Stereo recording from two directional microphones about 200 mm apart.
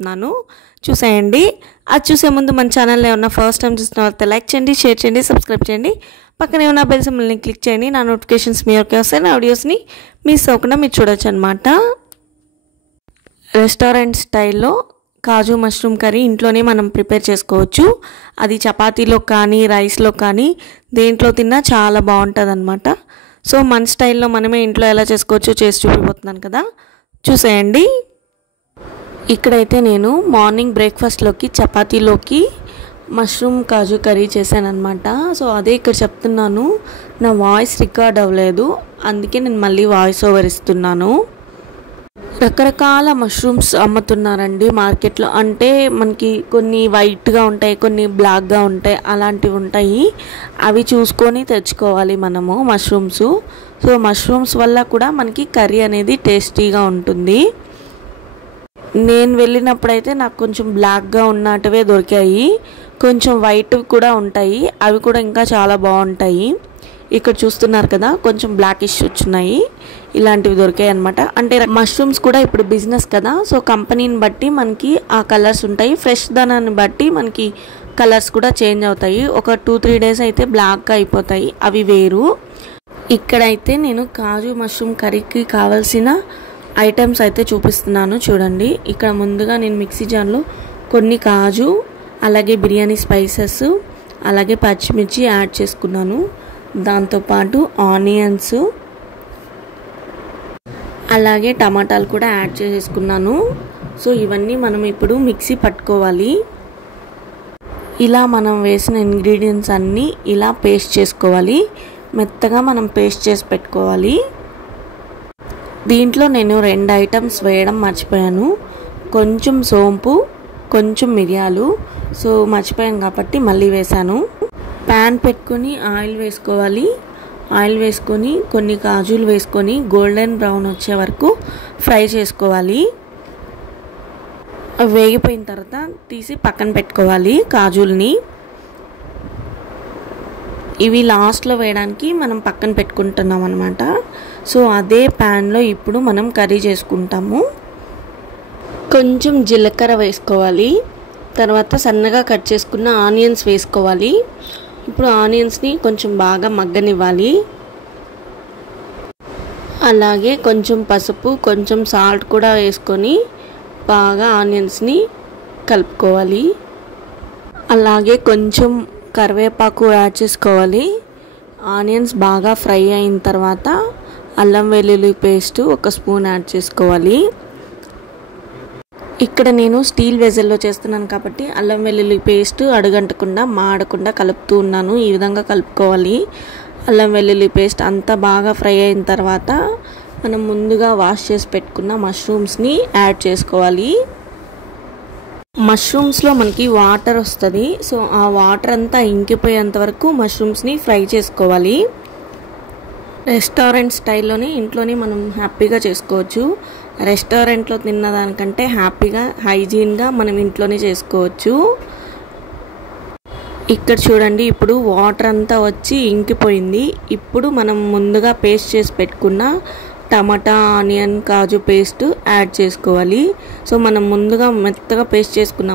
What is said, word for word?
చెప్తున్నాను, చూసేయండి. అది చూసే ముందు మన ఛానల్లో ఏమన్నా ఫస్ట్ టైం చూసిన వాళ్ళతో లైక్ చేయండి, షేర్ చేయండి, సబ్స్క్రైబ్ చేయండి. పక్కనే ఉన్న బెల్ సింబల్ని క్లిక్ చేయండి. నా నోటిఫికేషన్స్ మీ వరకే వస్తాయి. నా వీడియోస్ని మిస్ అవ్వకుండా మీరు చూడొచ్చు అనమాట. రెస్టారెంట్ స్టైల్లో కాజు మష్రూమ్ కర్రీ ఇంట్లోనే మనం ప్రిపేర్ చేసుకోవచ్చు. అది చపాతీలో కానీ రైస్లో కానీ దేంట్లో తిన్నా చాలా బాగుంటుంది అనమాట. సో మన స్టైల్లో మనమే ఇంట్లో ఎలా చేసుకోవచ్చో చేసి చూపిపోతున్నాను కదా, చూసేయండి. ఇక్కడైతే నేను మార్నింగ్ బ్రేక్ఫాస్ట్లోకి చపాతీలోకి మష్రూమ్ కాజు కర్రీ చేశాను అనమాట. సో అదే ఇక్కడ చెప్తున్నాను, నా వాయిస్ రికార్డ్ అవ్వలేదు, అందుకే నేను మళ్ళీ వాయిస్ ఓవర్ ఇస్తున్నాను. రకరకాల మష్రూమ్స్ అమ్ముతున్నారండి మార్కెట్లో. అంటే మనకి కొన్ని వైట్గా ఉంటాయి, కొన్ని బ్లాక్గా ఉంటాయి, అలాంటివి ఉంటాయి. అవి చూసుకొని తెచ్చుకోవాలి మనము మష్రూమ్స్. సో మష్రూమ్స్ వల్ల కూడా మనకి కర్రీ అనేది టేస్టీగా ఉంటుంది. నేను వెళ్ళినప్పుడైతే నాకు కొంచెం బ్లాక్గా ఉన్నట్టువే దొరికాయి, కొంచెం వైట్ కూడా ఉంటాయి, అవి కూడా ఇంకా చాలా బాగుంటాయి. ఇక్కడ చూస్తున్నారు కదా, కొంచెం బ్లాకిష్ వచ్చున్నాయి, ఇలాంటివి దొరికాయి అనమాట. అంటే మష్రూమ్స్ కూడా ఇప్పుడు బిజినెస్ కదా, సో కంపెనీని బట్టి మనకి ఆ కలర్స్ ఉంటాయి. ఫ్రెష్ దనాన్ని బట్టి మనకి కలర్స్ కూడా చేంజ్ అవుతాయి. ఒక టూ త్రీ డేస్ అయితే బ్లాక్గా అయిపోతాయి, అవి వేరు. ఇక్కడైతే నేను కాజు మష్రూమ్ కర్రీకి కావాల్సిన ఐటమ్స్ అయితే చూపిస్తున్నాను చూడండి. ఇక్కడ ముందుగా నేను మిక్సీ జార్లో కొన్ని కాజు, అలాగే బిర్యానీ స్పైసెస్, అలాగే పచ్చిమిర్చి యాడ్ చేసుకున్నాను. దాంతోపాటు ఆనియన్స్, అలాగే టమాటాలు కూడా యాడ్ చేసుకున్నాను. సో ఇవన్నీ మనం ఇప్పుడు మిక్సీ పట్టుకోవాలి. ఇలా మనం వేసిన ఇంగ్రీడియంట్స్ అన్నీ ఇలా పేస్ట్ చేసుకోవాలి, మెత్తగా మనం పేస్ట్ చేసి పెట్టుకోవాలి. దీంట్లో నేను రెండు ఐటమ్స్ వేయడం మర్చిపోయాను, కొంచెం సోంపు, కొంచెం మిరియాలు. సో మర్చిపోయాను కాబట్టి మళ్ళీ వేసాను. ప్యాన్ పెట్టుకొని ఆయిల్ వేసుకోవాలి. ఆయిల్ వేసుకొని కొన్ని కాజులు వేసుకొని గోల్డెన్ బ్రౌన్ వచ్చే వరకు ఫ్రై చేసుకోవాలి. వేగిపోయిన తర్వాత తీసి పక్కన పెట్టుకోవాలి కాజుల్ని. ఇవి లాస్ట్లో వేయడానికి మనం పక్కన పెట్టుకుంటున్నాం అనమాట. సో అదే ప్యాన్లో ఇప్పుడు మనం కర్రీ చేసుకుంటాము. కొంచెం జీలకర్ర వేసుకోవాలి, తర్వాత సన్నగా కట్ చేసుకున్న ఆనియన్స్ వేసుకోవాలి. ఇప్పుడు ఆనియన్స్ని కొంచెం బాగా మగ్గనివ్వాలి. అలాగే కొంచెం పసుపు, కొంచెం సాల్ట్ కూడా వేసుకొని బాగా ఆనియన్స్ని కలుపుకోవాలి. అలాగే కొంచెం కరివేపాకు యాడ్ చేసుకోవాలి. ఆనియన్స్ బాగా ఫ్రై అయిన తర్వాత అల్లం వెల్లుల్లి పేస్ట్ ఒక స్పూన్ యాడ్ చేసుకోవాలి. ఇక్కడ నేను స్టీల్ వెజల్లో చేస్తున్నాను కాబట్టి అల్లం వెల్లుల్లి పేస్ట్ అడుగంటకుండా మాడకుండా కలుపుతూ ఉన్నాను. ఈ విధంగా కలుపుకోవాలి. అల్లం వెల్లుల్లి పేస్ట్ అంతా బాగా ఫ్రై అయిన తర్వాత మనం ముందుగా వాష్ చేసి పెట్టుకున్న మష్రూమ్స్ని యాడ్ చేసుకోవాలి. మష్రూమ్స్లో మనకి వాటర్ వస్తుంది, సో ఆ వాటర్ అంతా ఇంకిపోయేంత వరకు మష్రూమ్స్ని ఫ్రై చేసుకోవాలి. రెస్టారెంట్ స్టైల్లోనే ఇంట్లోనే మనం హ్యాపీగా చేసుకోవచ్చు. రెస్టారెంట్లో తిన్నదానికంటే హ్యాపీగా హైజీన్గా మనం ఇంట్లోనే చేసుకోవచ్చు. ఇక్కడ చూడండి, ఇప్పుడు వాటర్ అంతా వచ్చి ఇంకిపోయింది. ఇప్పుడు మనం ముందుగా పేస్ట్ చేసి పెట్టుకున్న టమాటా, ఆనియన్, కాజు పేస్ట్ యాడ్ చేసుకోవాలి. సో మనం ముందుగా మెత్తగా పేస్ట్ చేసుకున్న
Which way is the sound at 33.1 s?
40° right (ahead or behind).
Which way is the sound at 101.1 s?
45° right (ahead or behind).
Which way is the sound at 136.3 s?
50° right (ahead or behind).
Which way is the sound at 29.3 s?
50° right (ahead or behind).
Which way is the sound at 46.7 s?
50° right (ahead or behind).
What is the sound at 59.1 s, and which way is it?
A woman's voice, 50° right (ahead or behind).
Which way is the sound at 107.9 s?
45° right (ahead or behind).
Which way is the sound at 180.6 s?
45° right (ahead or behind).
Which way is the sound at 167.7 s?
45° right (ahead or behind).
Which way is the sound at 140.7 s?
45° right (ahead or behind).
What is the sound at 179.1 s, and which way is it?
A woman's voice, 50° right (ahead or behind).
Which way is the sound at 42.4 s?
50° right (ahead or behind).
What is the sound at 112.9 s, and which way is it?
Speech, 50° right (ahead or behind).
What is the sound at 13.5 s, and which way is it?
A woman's voice, 50° right (ahead or behind).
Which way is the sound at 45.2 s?
45° right (ahead or behind).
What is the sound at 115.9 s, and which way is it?
Speech, 50° right (ahead or behind).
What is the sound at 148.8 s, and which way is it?
A woman's voice, 40° right (ahead or behind).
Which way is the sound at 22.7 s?
55° right (ahead or behind).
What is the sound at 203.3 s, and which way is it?
Speech, 50° right (ahead or behind).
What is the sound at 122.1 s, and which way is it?
Speech, 50° right (ahead or behind).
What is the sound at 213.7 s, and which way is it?
Speech, 50° right (ahead or behind).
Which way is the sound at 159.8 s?
40° right (ahead or behind).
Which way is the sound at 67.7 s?
45° right (ahead or behind).